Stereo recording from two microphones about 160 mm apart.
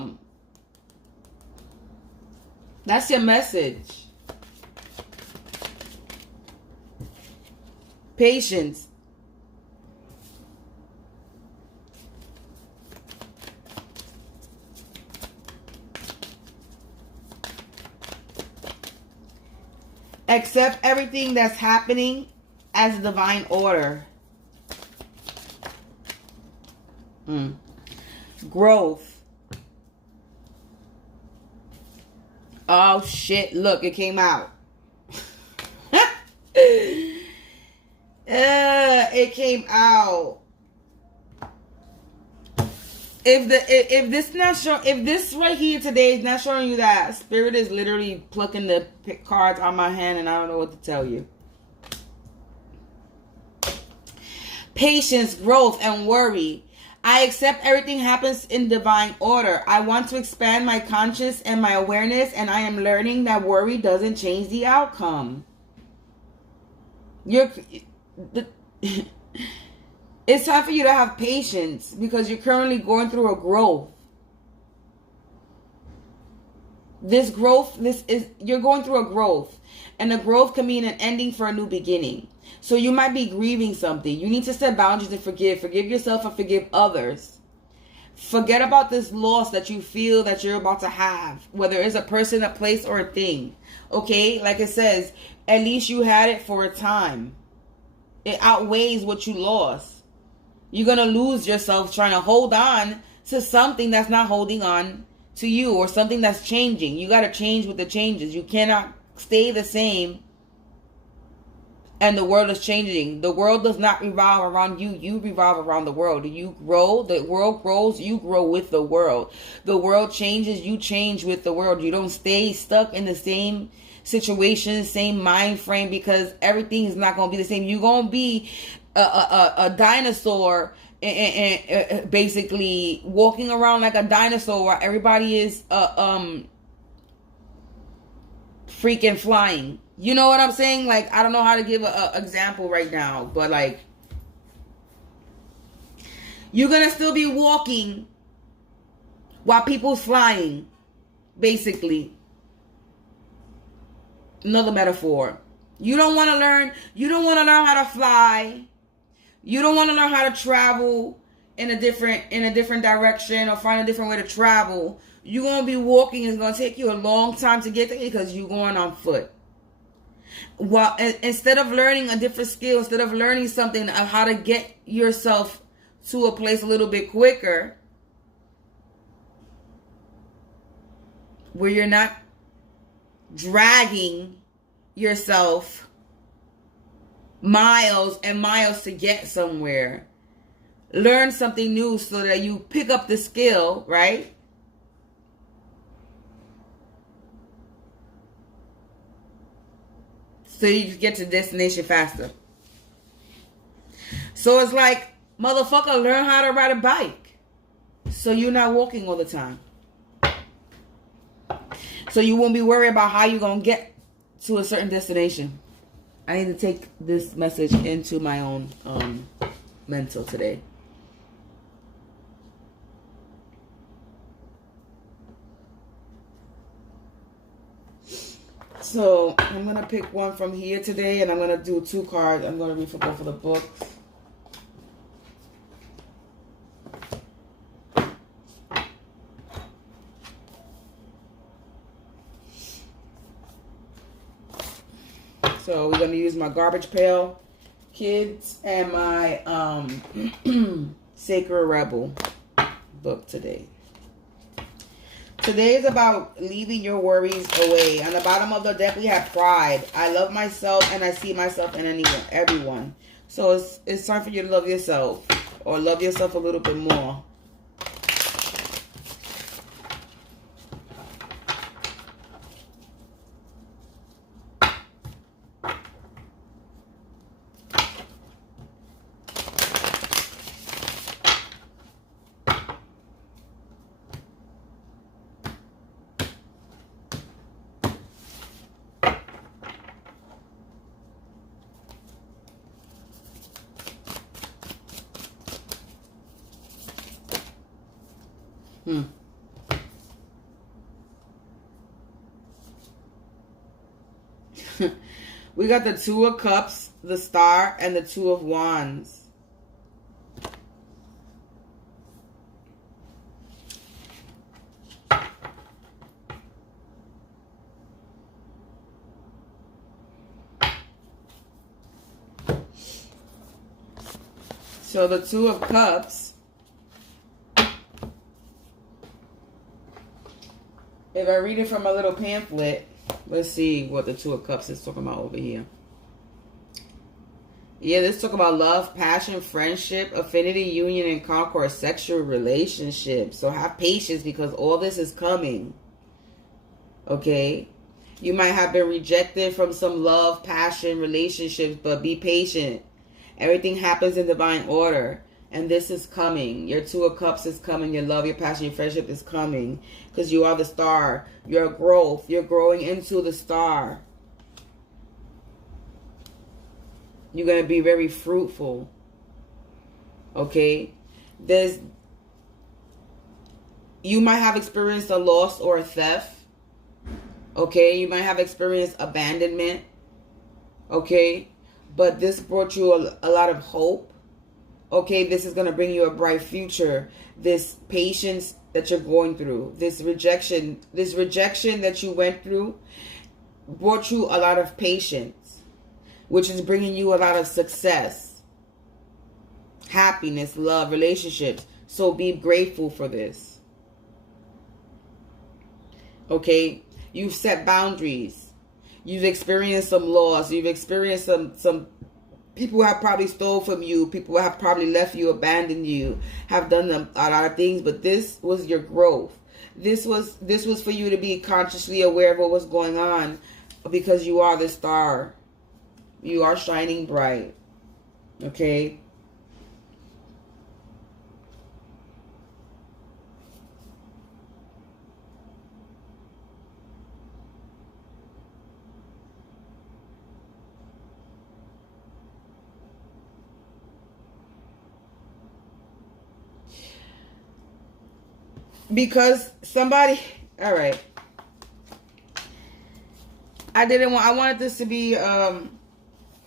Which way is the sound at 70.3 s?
45° right (ahead or behind).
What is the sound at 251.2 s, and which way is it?
A woman's voice, 55° right (ahead or behind).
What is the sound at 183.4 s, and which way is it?
Speech, 60° right (ahead or behind).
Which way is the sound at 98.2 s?
50° right (ahead or behind).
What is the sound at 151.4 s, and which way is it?
A man's voice, 60° right (ahead or behind).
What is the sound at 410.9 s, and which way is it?
Speech, 50° right (ahead or behind).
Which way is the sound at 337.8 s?
60° right (ahead or behind).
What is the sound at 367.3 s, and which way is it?
Speech, 50° right (ahead or behind).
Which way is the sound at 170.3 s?
60° right (ahead or behind).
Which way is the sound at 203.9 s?
65° right (ahead or behind).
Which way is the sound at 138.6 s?
50° right (ahead or behind).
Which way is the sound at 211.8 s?
55° right (ahead or behind).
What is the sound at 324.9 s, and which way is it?
Speech, 55° right (ahead or behind).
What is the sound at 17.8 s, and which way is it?
Typewriter, 25° right (ahead or behind).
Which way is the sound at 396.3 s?
50° right (ahead or behind).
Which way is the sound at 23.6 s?
50° right (ahead or behind).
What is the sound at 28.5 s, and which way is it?
Speech, 55° right (ahead or behind).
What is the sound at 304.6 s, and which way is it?
Speech, 55° right (ahead or behind).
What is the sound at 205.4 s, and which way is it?
Speech, 60° right (ahead or behind).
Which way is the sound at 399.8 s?
55° right (ahead or behind).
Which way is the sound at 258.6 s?
50° right (ahead or behind).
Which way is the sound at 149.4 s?
55° right (ahead or behind).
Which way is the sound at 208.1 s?
60° right (ahead or behind).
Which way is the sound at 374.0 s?
50° right (ahead or behind).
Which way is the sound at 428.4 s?
50° right (ahead or behind).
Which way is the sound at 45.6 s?
45° right (ahead or behind).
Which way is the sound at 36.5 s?
60° right (ahead or behind).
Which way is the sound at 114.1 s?
50° right (ahead or behind).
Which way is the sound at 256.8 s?
50° right (ahead or behind).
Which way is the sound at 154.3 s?
60° right (ahead or behind).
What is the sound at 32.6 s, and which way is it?
Speech, 60° right (ahead or behind).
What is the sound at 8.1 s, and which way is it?
Speech, 65° right (ahead or behind).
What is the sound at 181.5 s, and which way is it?
Speech, 65° right (ahead or behind).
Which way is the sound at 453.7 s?
65° right (ahead or behind).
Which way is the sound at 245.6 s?
60° right (ahead or behind).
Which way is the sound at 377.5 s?
55° right (ahead or behind).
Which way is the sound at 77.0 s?
40° right (ahead or behind).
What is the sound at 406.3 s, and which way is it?
Speech, 50° right (ahead or behind).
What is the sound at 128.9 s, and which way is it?
A woman's voice, 60° right (ahead or behind).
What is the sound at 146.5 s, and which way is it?
A man's voice, 60° right (ahead or behind).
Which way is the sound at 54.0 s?
45° right (ahead or behind).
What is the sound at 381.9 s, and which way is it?
Speech, 50° right (ahead or behind).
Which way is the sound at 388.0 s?
50° right (ahead or behind).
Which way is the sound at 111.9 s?
45° right (ahead or behind).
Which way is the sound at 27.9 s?
60° right (ahead or behind).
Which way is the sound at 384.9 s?
50° right (ahead or behind).